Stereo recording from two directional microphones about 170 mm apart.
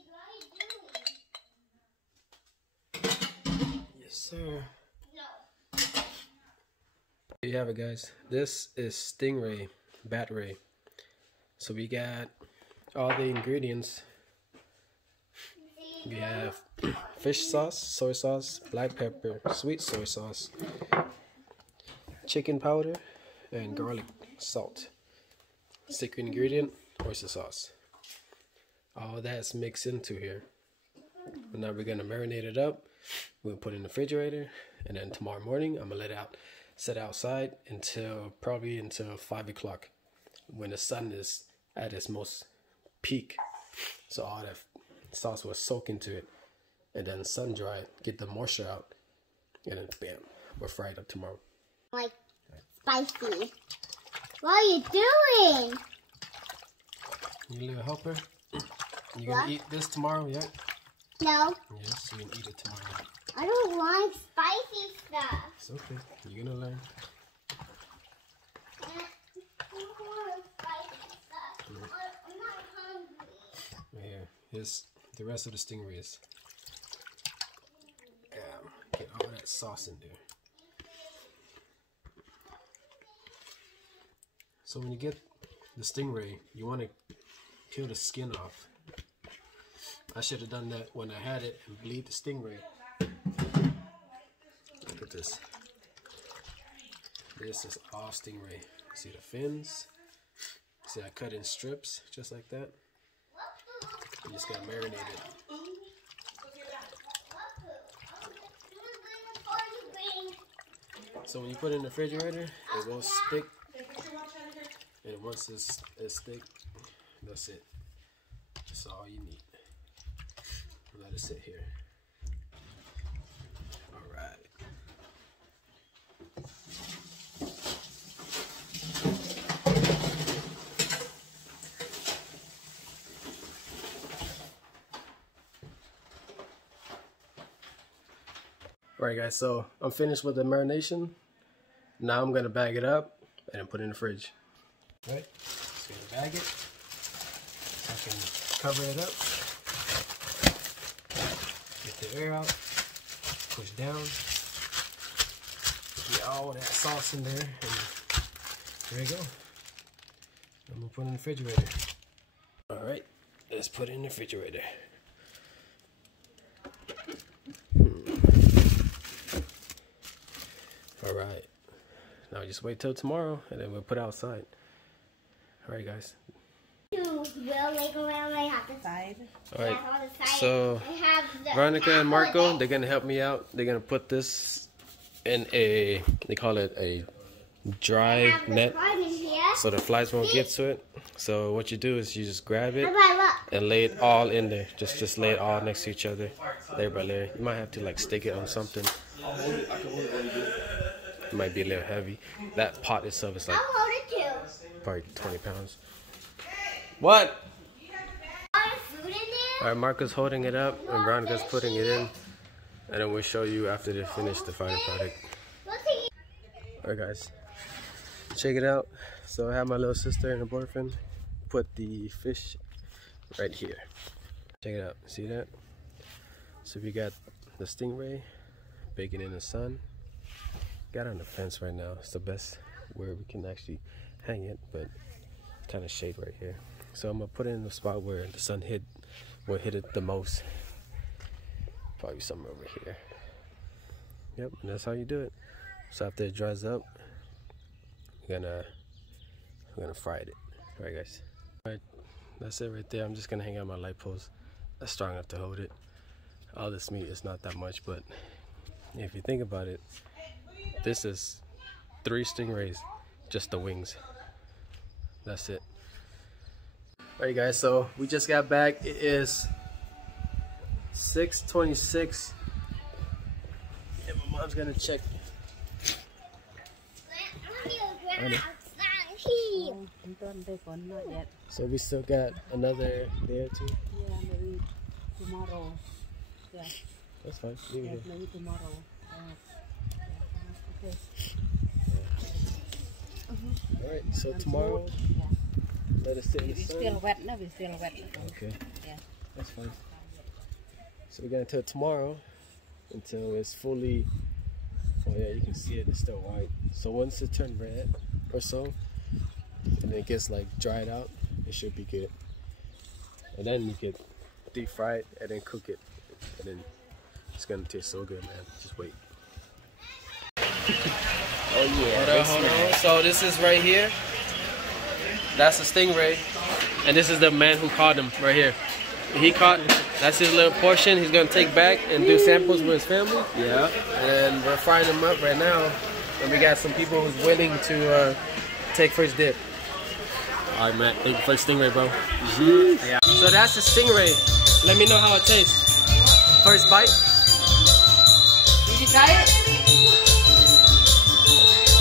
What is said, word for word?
Yes, sir. No. There you have it, guys. This is Stingray Bat Ray. So we got all the ingredients. We have fish sauce, soy sauce, black pepper, sweet soy sauce, chicken powder, and garlic salt. Secret ingredient, oyster sauce. All that's mixed into here. And now we're gonna marinate it up. We'll put it in the refrigerator, and then tomorrow morning I'm gonna let it out, set it outside until probably until five o'clock, when the sun is at its most peak. So all that sauce will soak into it, and then sun dry it, get the moisture out, and then bam, we'll fry it up tomorrow. Like spicy. What are you doing? You little helper. You gonna what? Eat this tomorrow, yeah? No. Yes, you can eat it tomorrow. I don't like spicy stuff. It's okay. You're gonna learn. I don't want spicy stuff. Mm. I'm not hungry. Right here. Here's the rest of the stingrays. Um, get all that sauce in there. So when you get the stingray, you want to peel the skin off. I should have done that when I had it and bleed the stingray. Look at this. This is all stingray. See the fins? See I cut in strips just like that. You just gotta marinate it. So when you put it in the refrigerator, it will stick. And once it's, it's thick, that's it. That's all you need. Let it sit here. Alright. Alright guys, so I'm finished with the marination. Now I'm gonna bag it up and then put it in the fridge. Right, just gonna bag it so I can cover it up, get the air out, push down, get all that sauce in there, and there you go. I'm gonna put it in the refrigerator. Alright, let's put it in the refrigerator. Hmm. Alright, now just wait till tomorrow and then we'll put it outside. Alright guys, Will like around I have the side. All right. On the side. So Veronica and Marco, they're gonna help me out. They're gonna put this in a, they call it a dry net, so the flies won't get to it. So what you do is you just grab it and lay it all in there. Just just lay it all next to each other, layer by layer. You might have to like stick it on something. It might be a little heavy. That pot itself is like probably twenty pounds. What? Alright, Marco's holding it up and Veronica's putting it in. And then we'll show you after they finish the final product. Alright guys, check it out. So I have my little sister and her boyfriend put the fish right here. Check it out, see that? So we got the stingray baking in the sun. Got it on the fence right now. It's the best where we can actually hang it, but kind of shade right here. So I'm gonna put it in the spot where the sun hit, will hit it the most. Probably somewhere over here. Yep, and that's how you do it. So after it dries up, we're gonna we're gonna fry it. All right, guys. All right, that's it right there. I'm just gonna hang out my light post. That's strong enough to hold it. All this meat is not that much, but if you think about it, this is three stingrays, just the wings. That's it. Alright guys, so we just got back. It is six twenty-six and my mom's gonna check. So we still got another day or two? Yeah, maybe tomorrow. Yeah. That's fine. Leave it here. Maybe tomorrow. Uh, okay. Uh-huh. Alright, so tomorrow, yeah. Let us sit in the sun. It's still wet, no? It's still wet. Okay. Yeah. That's fine. So we're going to until tomorrow, until it's fully, oh yeah, you can see it, it's still white. So once it turns red or so, and it gets like dried out, it should be good. And then you can deep fry it and then cook it. And then it's going to taste so good, man. Just wait. Oh yeah. Hold on, hold on. So this is right here. That's a stingray, and this is the man who caught him right here. He caught. That's his little portion. He's gonna take back and do samples with his family. Yeah. And we're frying them up right now, and we got some people who's willing to uh, take first dip. All right, Matt. Thank you for the stingray, bro. Mm-hmm. Yeah. So that's the stingray. Let me know how it tastes. First bite. Did you try it?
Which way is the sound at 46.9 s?
20° right (ahead or behind).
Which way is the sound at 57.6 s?
Centre (ahead or behind).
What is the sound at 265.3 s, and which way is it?
Speech, 5° right (ahead or behind).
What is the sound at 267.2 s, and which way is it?
Speech, 5° right (ahead or behind).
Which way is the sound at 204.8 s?
15° right (ahead or behind).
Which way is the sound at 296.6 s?
50° right (ahead or behind).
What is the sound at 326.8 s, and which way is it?
Speech, 5° right (ahead or behind).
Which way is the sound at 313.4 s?
35° left (ahead or behind).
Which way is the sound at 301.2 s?
60° left (ahead or behind).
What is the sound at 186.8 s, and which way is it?
Speech, 25° right (ahead or behind).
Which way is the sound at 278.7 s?
50° right (ahead or behind).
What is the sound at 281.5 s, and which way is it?
Speech, 55° left (ahead or behind).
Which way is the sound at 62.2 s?
25° left (ahead or behind).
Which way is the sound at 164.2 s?
40° left (ahead or behind).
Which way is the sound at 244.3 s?
15° right (ahead or behind).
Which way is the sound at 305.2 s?
50° left (ahead or behind).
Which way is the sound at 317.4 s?
5° right (ahead or behind).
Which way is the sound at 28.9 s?
Centre (ahead or behind).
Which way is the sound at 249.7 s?
25° right (ahead or behind).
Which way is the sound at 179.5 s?
Centre (ahead or behind).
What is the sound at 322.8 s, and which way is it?
Speech, 10° left (ahead or behind).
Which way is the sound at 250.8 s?
5° right (ahead or behind).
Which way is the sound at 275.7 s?
80° left.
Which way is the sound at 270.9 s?
10° left (ahead or behind).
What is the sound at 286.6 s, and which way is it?
Speech, 50° left (ahead or behind).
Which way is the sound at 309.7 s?
55° left (ahead or behind).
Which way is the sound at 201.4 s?
10° right (ahead or behind).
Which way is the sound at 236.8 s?
10° right (ahead or behind).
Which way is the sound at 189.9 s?
5° right (ahead or behind).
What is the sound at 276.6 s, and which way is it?
Children playing, 60° right (ahead or behind).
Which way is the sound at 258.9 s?
10° right (ahead or behind).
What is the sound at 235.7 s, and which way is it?
Speech, 30° right (ahead or behind).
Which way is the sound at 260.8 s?
5° right (ahead or behind).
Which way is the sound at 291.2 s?
50° left (ahead or behind).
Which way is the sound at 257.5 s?
10° right (ahead or behind).